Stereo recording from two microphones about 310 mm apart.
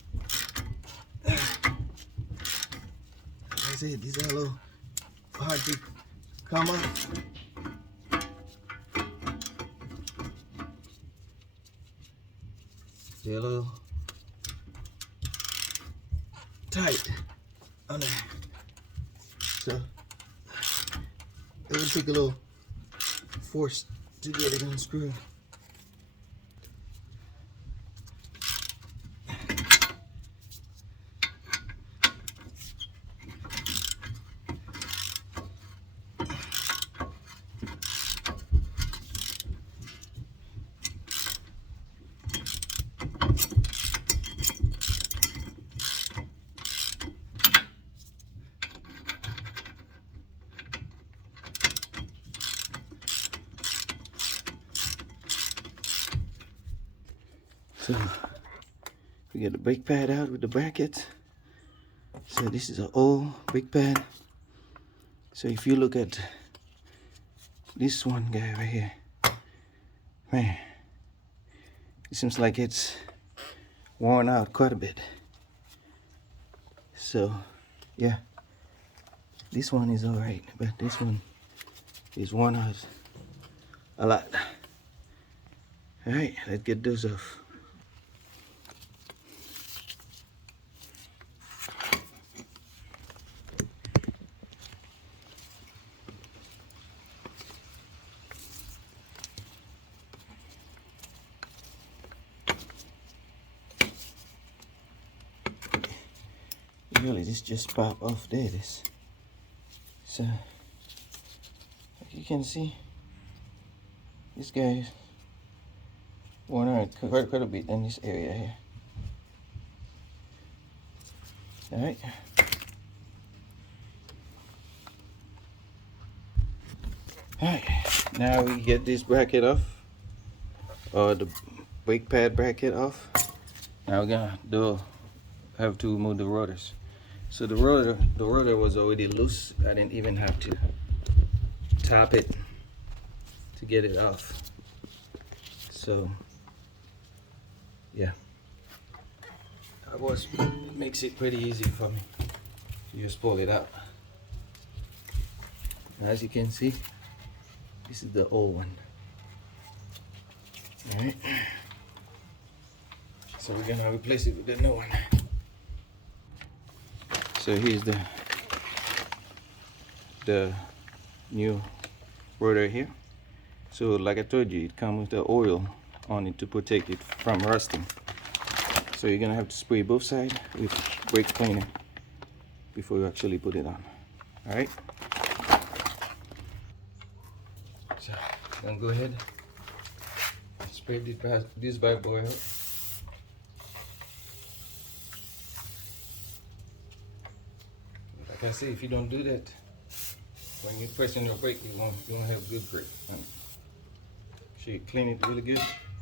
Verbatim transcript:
I say these are a little hard to come up. They're a little tight on there, so it would take a little force to get it unscrewed. So we get the brake pad out with the brackets. So this is an old brake pad. So if you look at this one guy right here, man, it seems like it's worn out quite a bit. So yeah, this one is all right, but this one is worn out a lot. All right, let's get those off. Really, this just pop off there, this. So, like you can see, this guy's worn out quite, quite a bit in this area here. All right. All right. Now we get this bracket off, or the brake pad bracket off. Now we're gonna do have to remove the rotors. So the rotor, the rotor was already loose. I didn't even have to tap it to get it off. So yeah, that was it makes it pretty easy for me. You just pull it out. As you can see, this is the old one. All right. So we're gonna replace it with the new one. So here's the the new rotor here. So like I told you, it comes with the oil on it to protect it from rusting. So you're gonna have to spray both sides with brake cleaner before you actually put it on. All right. So I'm gonna go ahead and spray this this bad boy out. Like I say, if you don't do that, when you press on your brake, you won't you won't have good grip. So you clean it really good.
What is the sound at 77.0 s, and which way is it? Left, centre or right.
Speech, centre.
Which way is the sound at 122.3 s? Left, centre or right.
Left.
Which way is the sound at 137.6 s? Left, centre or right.
Centre.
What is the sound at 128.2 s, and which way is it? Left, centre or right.
Speech, centre.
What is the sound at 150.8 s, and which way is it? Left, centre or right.
Speech, centre.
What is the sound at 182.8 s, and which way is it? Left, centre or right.
Speech, centre.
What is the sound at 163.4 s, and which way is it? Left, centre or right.
Speech, left.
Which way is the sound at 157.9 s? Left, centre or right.
Left.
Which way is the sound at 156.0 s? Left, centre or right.
Left.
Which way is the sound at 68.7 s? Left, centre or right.
Centre.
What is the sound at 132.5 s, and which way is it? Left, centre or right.
Speech, centre.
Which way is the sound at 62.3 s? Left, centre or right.
Centre.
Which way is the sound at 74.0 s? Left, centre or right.
Centre.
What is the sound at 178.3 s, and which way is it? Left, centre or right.
Speech, centre.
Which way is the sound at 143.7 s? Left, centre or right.
Left.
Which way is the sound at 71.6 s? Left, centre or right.
Centre.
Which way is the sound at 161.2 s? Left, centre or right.
Left.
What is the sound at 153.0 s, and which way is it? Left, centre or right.
Speech, left.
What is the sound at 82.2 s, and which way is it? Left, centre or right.
Speech, centre.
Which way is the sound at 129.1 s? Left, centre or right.
Centre.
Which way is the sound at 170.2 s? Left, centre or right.
Centre.